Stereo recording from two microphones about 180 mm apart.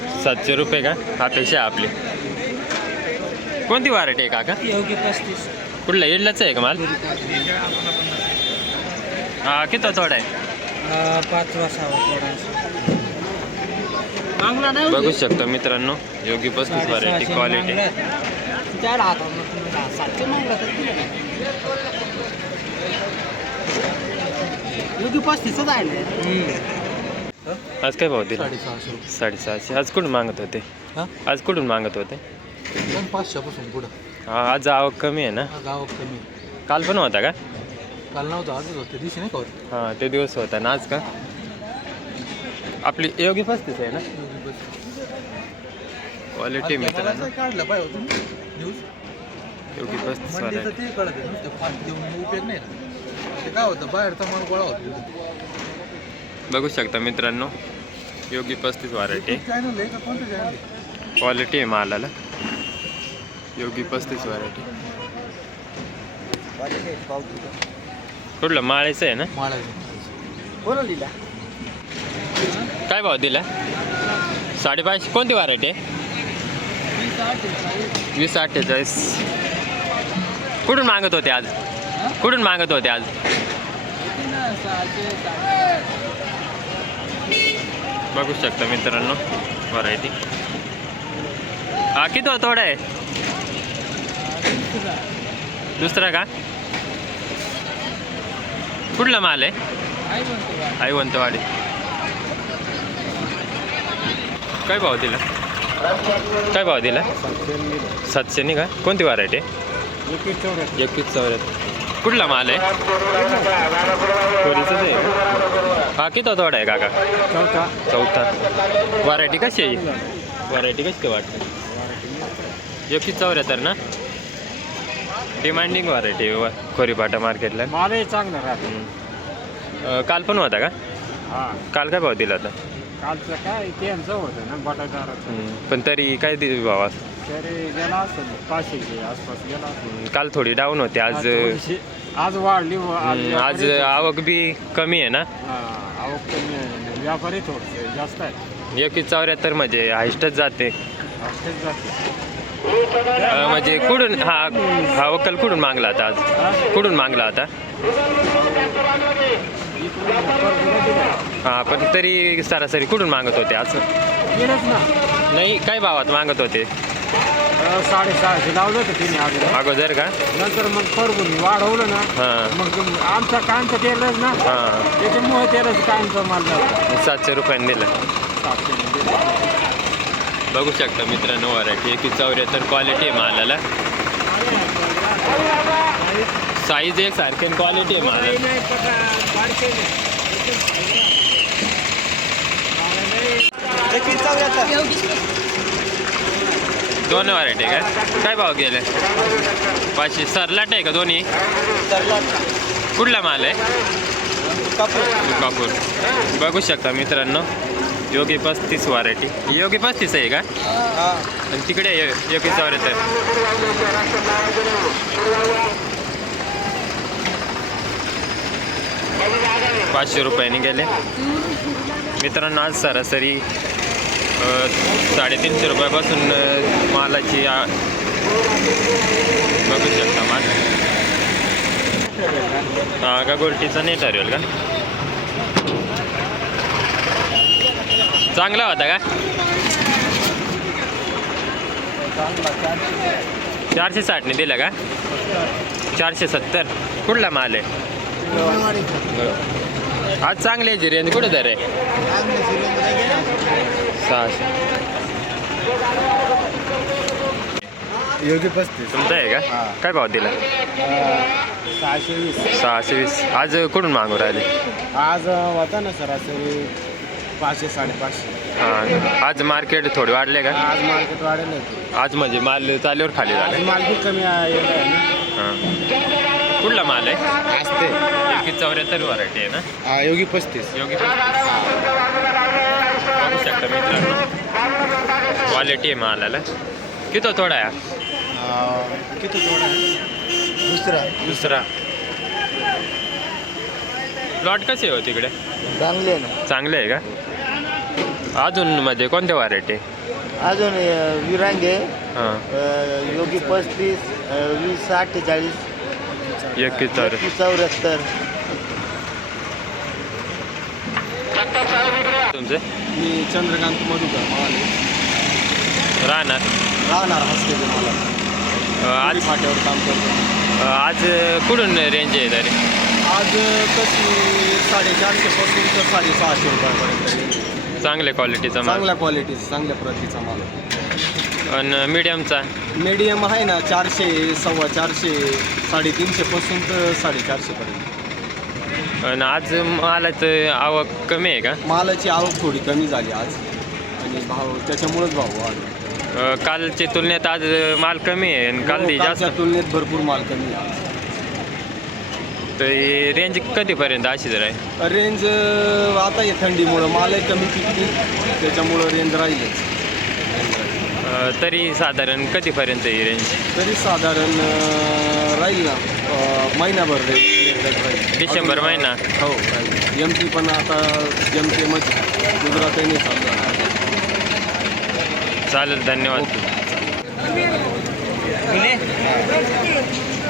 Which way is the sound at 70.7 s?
25° right (ahead or behind).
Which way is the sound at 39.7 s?
30° right (ahead or behind).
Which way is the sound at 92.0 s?
10° right (ahead or behind).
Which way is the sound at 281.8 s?
15° right (ahead or behind).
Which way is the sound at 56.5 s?
Centre (ahead or behind).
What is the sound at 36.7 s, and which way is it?
Speech, 25° right (ahead or behind).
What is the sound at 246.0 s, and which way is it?
Speech, 10° right (ahead or behind).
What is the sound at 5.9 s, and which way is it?
Speech, 30° right (ahead or behind).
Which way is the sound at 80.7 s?
15° right (ahead or behind).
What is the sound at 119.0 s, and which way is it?
Speech, 25° right (ahead or behind).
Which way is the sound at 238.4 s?
Centre (ahead or behind).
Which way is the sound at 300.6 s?
30° right (ahead or behind).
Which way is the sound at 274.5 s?
65° right (ahead or behind).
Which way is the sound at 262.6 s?
15° right (ahead or behind).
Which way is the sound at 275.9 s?
50° right (ahead or behind).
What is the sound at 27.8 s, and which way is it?
Speech, centre (ahead or behind).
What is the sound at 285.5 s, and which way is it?
Speech, centre (ahead or behind).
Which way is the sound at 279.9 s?
60° right (ahead or behind).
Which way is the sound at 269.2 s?
20° right (ahead or behind).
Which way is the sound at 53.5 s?
20° left (ahead or behind).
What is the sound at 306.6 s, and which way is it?
Speech, 10° right (ahead or behind).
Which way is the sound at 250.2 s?
15° right (ahead or behind).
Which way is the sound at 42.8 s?
Centre (ahead or behind).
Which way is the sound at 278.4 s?
5° left (ahead or behind).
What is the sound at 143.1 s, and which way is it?
Speech, 20° right (ahead or behind).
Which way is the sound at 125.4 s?
10° left (ahead or behind).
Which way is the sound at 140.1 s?
15° right (ahead or behind).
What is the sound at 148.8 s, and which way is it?
Speech, 25° right (ahead or behind).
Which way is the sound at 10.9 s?
55° right (ahead or behind).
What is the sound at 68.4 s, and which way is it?
Speech, centre (ahead or behind).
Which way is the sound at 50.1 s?
10° right (ahead or behind).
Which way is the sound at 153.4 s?
25° right (ahead or behind).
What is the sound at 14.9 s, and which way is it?
Speech, 20° right (ahead or behind).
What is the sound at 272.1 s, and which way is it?
A man's voice, 40° right (ahead or behind).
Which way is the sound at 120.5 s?
25° left (ahead or behind).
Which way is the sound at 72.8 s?
30° right (ahead or behind).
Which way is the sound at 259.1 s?
15° right (ahead or behind).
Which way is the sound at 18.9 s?
25° left (ahead or behind).